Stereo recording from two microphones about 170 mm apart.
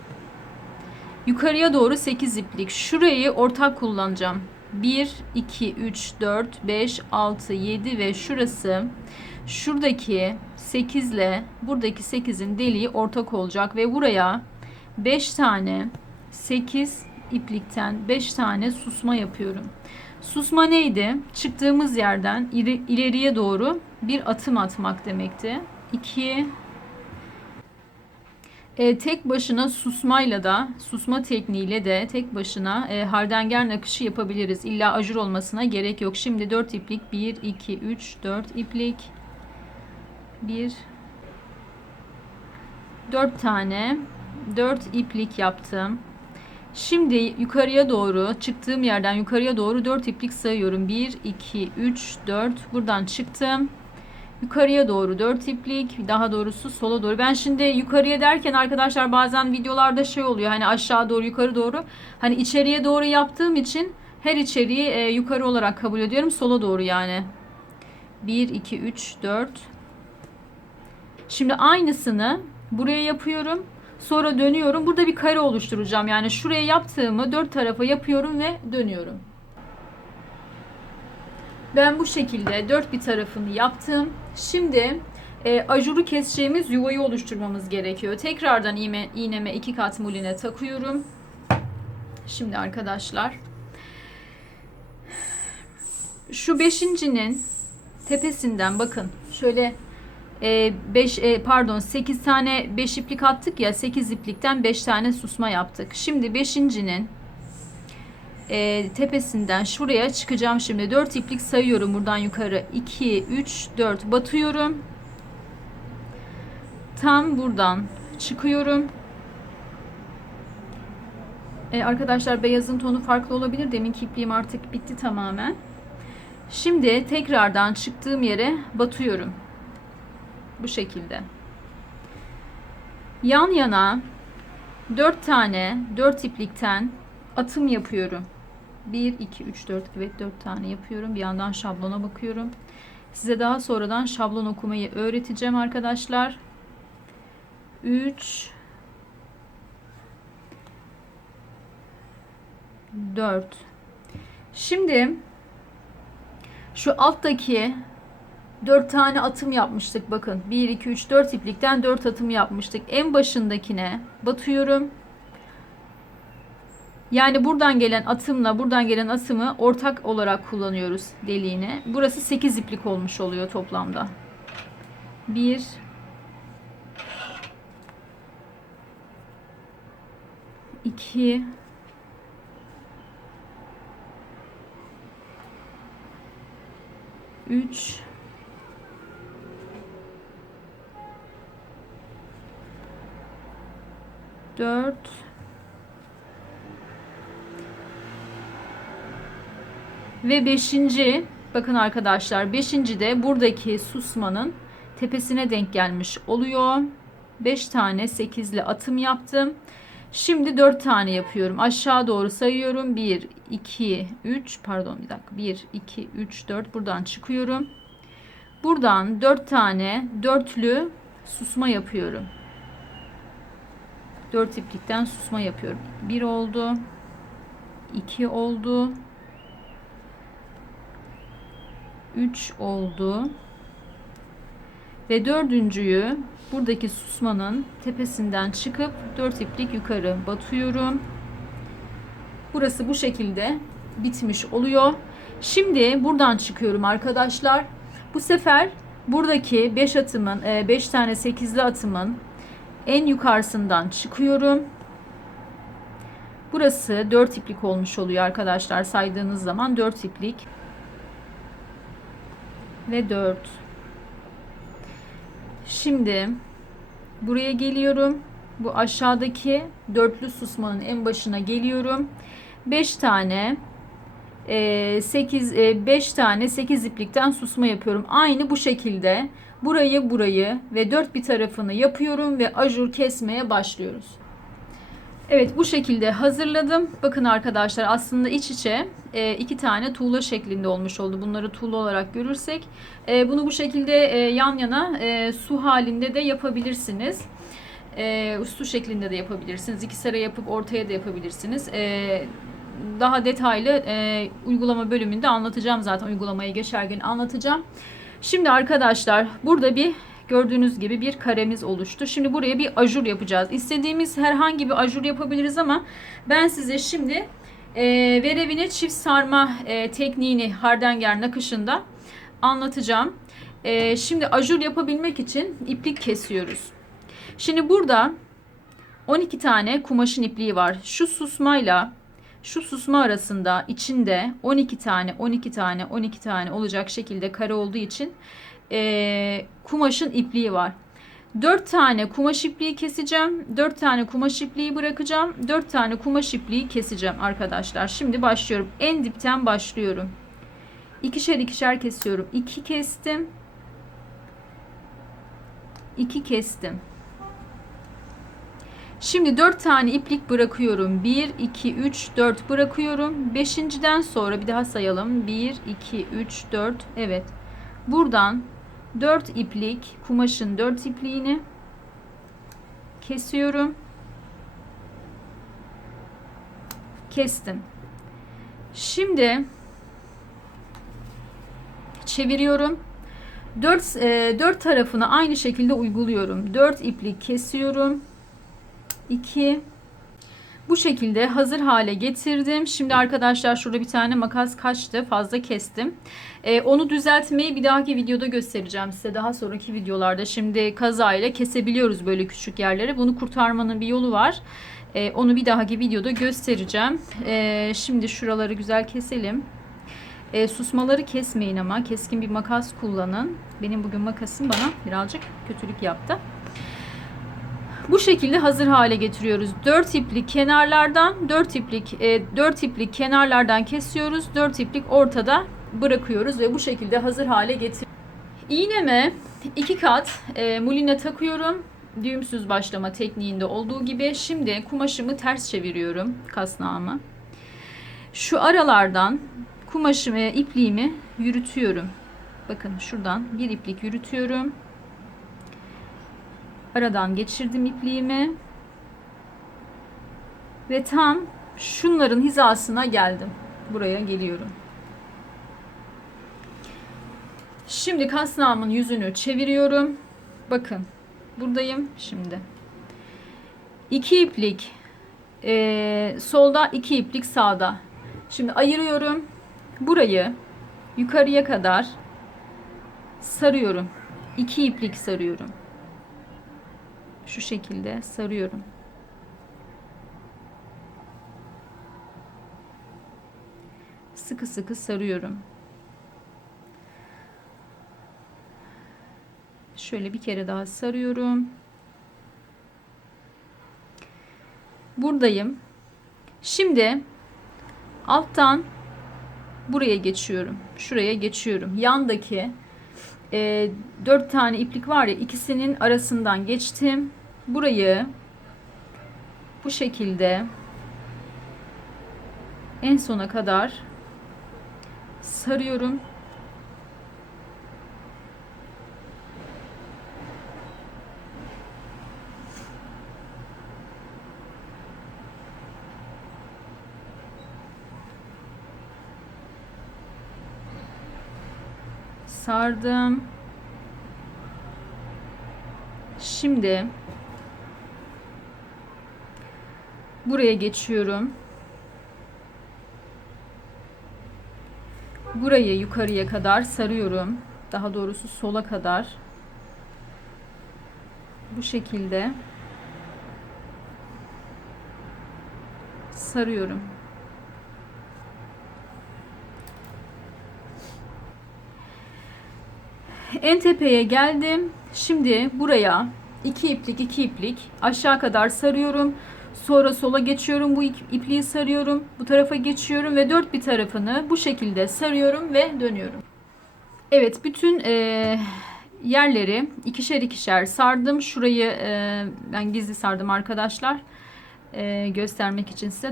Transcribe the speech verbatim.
Yukarıya doğru sekiz iplik. Şurayı ortak kullanacağım. bir, iki, üç, dört, beş, altı, yedi ve şurası şuradaki sekiz ile buradaki sekizin deliği ortak olacak ve buraya beş tane sekiz iplikten beş tane susma yapıyorum. Susma neydi? Çıktığımız yerden ileriye doğru bir atım atmak demekti. iki E, tek başına susmayla da, susma tekniğiyle de tek başına e, hardanger nakışı yapabiliriz. İlla ajur olmasına gerek yok. Şimdi dört iplik. bir, iki, üç, dört iplik. bir, dört tane dört iplik yaptım. Şimdi yukarıya doğru, çıktığım yerden yukarıya doğru dört iplik sayıyorum. bir, iki, üç, dört. Buradan çıktım. Yukarıya doğru dört iplik, daha doğrusu sola doğru. Ben şimdi yukarıya derken arkadaşlar bazen videolarda şey oluyor. Hani aşağı doğru, yukarı doğru. Hani içeriye doğru yaptığım için her içeriği e, yukarı olarak kabul ediyorum. Sola doğru yani. bir, iki, üç, dört. Şimdi aynısını buraya yapıyorum. Sonra dönüyorum. Burada bir kare oluşturacağım. Yani şuraya yaptığımı dört tarafa yapıyorum ve dönüyorum. Ben bu şekilde dört bir tarafını yaptım. Şimdi e, ajuru keseceğimiz yuvayı oluşturmamız gerekiyor. Tekrardan iğne, iğneme iki kat muline takıyorum. Şimdi arkadaşlar şu beşincinin tepesinden bakın şöyle e, beş e, pardon sekiz tane beş iplik attık ya, sekiz iplikten beş tane susma yaptık. Şimdi beşincinin E, tepesinden şuraya çıkacağım. Şimdi dört iplik sayıyorum buradan yukarı. iki, üç, dört batıyorum. Tam buradan çıkıyorum. E, arkadaşlar beyazın tonu farklı olabilir. Deminki ipliğim artık bitti tamamen. Şimdi tekrardan çıktığım yere batıyorum. Bu şekilde. Yan yana dört tane dört iplikten atım yapıyorum. bir, iki, üç, dört. Evet, dört tane yapıyorum. Bir yandan şablona bakıyorum. Size daha sonradan şablon okumayı öğreteceğim arkadaşlar. üç dört. Şimdi Şu alttaki dört tane atım yapmıştık. Bakın bir, iki, üç, dört iplikten dört atım yapmıştık. En başındakine batıyorum. Yani buradan gelen atımla buradan gelen atımı ortak olarak kullanıyoruz deliğine. Burası sekiz iplik olmuş oluyor toplamda. bir iki üç dört ve beşinci. Bakın arkadaşlar, beşinci de buradaki susmanın tepesine denk gelmiş oluyor. beş tane sekizli atım yaptım. Şimdi dört tane yapıyorum. Aşağı doğru sayıyorum. bir, iki, üç, pardon bir dakika. bir, iki, üç, dört. Buradan çıkıyorum. Buradan dört tane dörtlü susma yapıyorum. dört iplikten susma yapıyorum. bir oldu. iki oldu. üç oldu. Ve dördüncüyü buradaki susmanın tepesinden çıkıp dört iplik yukarı batıyorum. Burası bu şekilde bitmiş oluyor. Şimdi buradan çıkıyorum arkadaşlar. Bu sefer buradaki beş atımın, beş tane sekizli atımın en yukarısından çıkıyorum. Burası dört iplik olmuş oluyor arkadaşlar. Saydığınız zaman dört iplik ve dört. Şimdi buraya geliyorum. Bu aşağıdaki dörtlü susmanın en başına geliyorum. beş tane sekiz beş tane sekiz iplikten susma yapıyorum. Aynı bu şekilde burayı burayı ve dört bir tarafını yapıyorum ve ajur kesmeye başlıyoruz. Evet, bu şekilde hazırladım. Bakın arkadaşlar, aslında iç içe e, iki tane tuğla şeklinde olmuş oldu. Bunları tuğla olarak görürsek e, bunu bu şekilde e, yan yana e, su halinde de yapabilirsiniz. E, su şeklinde de yapabilirsiniz. İki sıra yapıp ortaya da yapabilirsiniz. E, daha detaylı e, uygulama bölümünde anlatacağım, zaten uygulamaya geçerken anlatacağım. Şimdi arkadaşlar burada bir gördüğünüz gibi bir karemiz oluştu. Şimdi buraya bir ajur yapacağız. İstediğimiz herhangi bir ajur yapabiliriz ama ben size şimdi e, verevine çift sarma e, tekniğini hardanger nakışında anlatacağım. E, şimdi ajur yapabilmek için iplik kesiyoruz. Şimdi burada on iki tane kumaşın ipliği var. Şu susmayla şu susma arasında içinde on iki tane on iki tane on iki tane olacak şekilde kare olduğu için e, kumaşın ipliği var. dört tane kumaş ipliği keseceğim. dört tane kumaş ipliği bırakacağım. dört tane kumaş ipliği keseceğim arkadaşlar. Şimdi başlıyorum. En dipten başlıyorum. İkişer ikişer kesiyorum. iki kestim. iki kestim. Şimdi dört tane iplik bırakıyorum. bir, iki, üç, dört bırakıyorum. beşinciden sonra bir daha sayalım. bir, iki, üç, dört. Evet. Buradan dört iplik, kumaşın dört ipliğini kesiyorum. Kestim. Şimdi çeviriyorum. dört, e, dört tarafını aynı şekilde uyguluyorum. dört iplik kesiyorum. iki. Bu şekilde hazır hale getirdim. Şimdi arkadaşlar şurada bir tane makas kaçtı. Fazla kestim. Ee, onu düzeltmeyi bir dahaki videoda göstereceğim size. Daha sonraki videolarda. Şimdi kazayla kesebiliyoruz böyle küçük yerleri. Bunu kurtarmanın bir yolu var. Ee, onu bir dahaki videoda göstereceğim. Ee, şimdi şuraları güzel keselim. Ee, susmaları kesmeyin ama. Keskin bir makas kullanın. Benim bugün makasım bana birazcık kötülük yaptı. Bu şekilde hazır hale getiriyoruz. dört iplik kenarlardan, dört iplik dört iplik kenarlardan kesiyoruz. dört iplik ortada bırakıyoruz ve bu şekilde hazır hale getiriyoruz. İğneme iki kat e, muline takıyorum. Düğümsüz başlama tekniğinde olduğu gibi. Şimdi kumaşımı ters çeviriyorum, kasnağımı. Şu aralardan kumaşımı, ipliğimi yürütüyorum. Bakın şuradan bir iplik yürütüyorum. Aradan geçirdim ipliğimi ve tam şunların hizasına geldim. Buraya geliyorum. Şimdi kasnağımın yüzünü çeviriyorum. Bakın buradayım şimdi. İki iplik e, solda, iki iplik sağda. Şimdi ayırıyorum. Burayı yukarıya kadar sarıyorum. İki iplik sarıyorum. Şu şekilde sarıyorum. Sıkı sıkı sarıyorum. Şöyle bir kere daha sarıyorum. Buradayım. Şimdi alttan buraya geçiyorum. Şuraya geçiyorum. Yandaki e, dört tane iplik var ya, ikisinin arasından geçtim. Burayı bu şekilde en sona kadar sarıyorum. Sardım. Şimdi buraya geçiyorum. Burayı yukarıya kadar sarıyorum. Daha doğrusu sola kadar. Bu şekilde sarıyorum. En tepeye geldim. Şimdi buraya iki iplik iki iplik aşağı kadar sarıyorum. Sonra sola geçiyorum. Bu ipliği sarıyorum. Bu tarafa geçiyorum ve dört bir tarafını bu şekilde sarıyorum ve dönüyorum. Evet, bütün e, yerleri ikişer ikişer sardım. Şurayı e, ben gizli sardım arkadaşlar. E, göstermek için size.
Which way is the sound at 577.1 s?
10° left (ahead or behind).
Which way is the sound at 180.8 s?
10° left (ahead or behind).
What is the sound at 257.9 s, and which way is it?
A woman's voice, 10° left (ahead or behind).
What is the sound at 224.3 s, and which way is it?
Speech, 10° left (ahead or behind).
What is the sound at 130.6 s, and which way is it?
A woman's voice, 5° left (ahead or behind).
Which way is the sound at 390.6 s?
15° left (ahead or behind).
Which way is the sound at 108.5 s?
Centre (ahead or behind).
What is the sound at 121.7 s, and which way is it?
A woman's voice, 10° left (ahead or behind).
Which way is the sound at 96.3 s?
5° left (ahead or behind).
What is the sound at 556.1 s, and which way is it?
A woman's voice, 10° left (ahead or behind).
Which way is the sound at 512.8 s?
10° left (ahead or behind).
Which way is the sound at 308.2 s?
5° left (ahead or behind).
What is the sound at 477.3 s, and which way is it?
A woman's voice, 5° left (ahead or behind).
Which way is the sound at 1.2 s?
Centre (ahead or behind).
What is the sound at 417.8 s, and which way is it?
Speech, 5° left (ahead or behind).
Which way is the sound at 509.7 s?
5° left (ahead or behind).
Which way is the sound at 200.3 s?
10° left (ahead or behind).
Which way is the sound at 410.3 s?
Centre (ahead or behind).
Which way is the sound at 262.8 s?
10° left (ahead or behind).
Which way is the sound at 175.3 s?
10° left (ahead or behind).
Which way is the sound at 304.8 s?
Centre (ahead or behind).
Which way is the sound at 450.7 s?
10° left (ahead or behind).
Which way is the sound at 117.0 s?
5° left (ahead or behind).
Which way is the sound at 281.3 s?
10° left (ahead or behind).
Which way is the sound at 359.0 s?
Centre (ahead or behind).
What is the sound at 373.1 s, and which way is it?
Speech, 5° left (ahead or behind).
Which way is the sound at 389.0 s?
15° left (ahead or behind).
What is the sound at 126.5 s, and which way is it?
A woman's voice, 5° left (ahead or behind).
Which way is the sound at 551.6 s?
10° left (ahead or behind).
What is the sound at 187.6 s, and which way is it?
Speech, 10° left (ahead or behind).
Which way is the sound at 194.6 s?
10° left (ahead or behind).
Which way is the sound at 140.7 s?
5° left (ahead or behind).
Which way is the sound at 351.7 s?
10° left (ahead or behind).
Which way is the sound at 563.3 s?
10° left (ahead or behind).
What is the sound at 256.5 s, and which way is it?
A woman's voice, 10° left (ahead or behind).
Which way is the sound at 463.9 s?
5° left (ahead or behind).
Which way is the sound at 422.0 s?
5° left (ahead or behind).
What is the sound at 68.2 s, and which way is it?
Speech, centre (ahead or behind).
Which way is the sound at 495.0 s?
5° left (ahead or behind).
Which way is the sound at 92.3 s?
5° left (ahead or behind).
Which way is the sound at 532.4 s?
5° left (ahead or behind).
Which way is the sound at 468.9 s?
10° left (ahead or behind).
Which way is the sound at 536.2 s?
Centre (ahead or behind).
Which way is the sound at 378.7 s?
Centre (ahead or behind).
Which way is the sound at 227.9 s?
10° left (ahead or behind).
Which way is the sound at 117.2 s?
5° left (ahead or behind).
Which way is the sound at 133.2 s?
5° left (ahead or behind).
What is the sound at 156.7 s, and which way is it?
A woman's voice, 5° left (ahead or behind).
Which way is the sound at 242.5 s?
10° left (ahead or behind).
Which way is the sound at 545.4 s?
10° left (ahead or behind).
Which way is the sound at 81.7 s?
15° left (ahead or behind).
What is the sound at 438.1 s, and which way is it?
A woman's voice, centre (ahead or behind).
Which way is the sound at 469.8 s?
10° left (ahead or behind).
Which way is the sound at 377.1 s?
10° left (ahead or behind).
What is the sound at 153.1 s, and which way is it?
A woman's voice, 5° left (ahead or behind).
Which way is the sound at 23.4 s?
5° left (ahead or behind).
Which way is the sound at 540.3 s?
10° left (ahead or behind).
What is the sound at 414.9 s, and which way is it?
Speech, 5° right (ahead or behind).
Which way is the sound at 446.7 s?
10° left (ahead or behind).